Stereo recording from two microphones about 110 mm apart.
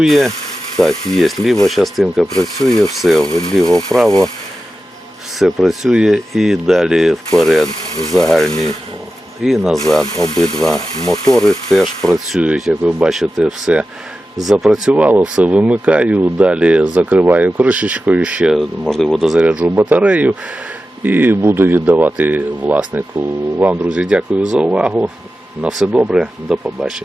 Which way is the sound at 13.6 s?
10° right (ahead or behind).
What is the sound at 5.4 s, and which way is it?
Speech, centre (ahead or behind).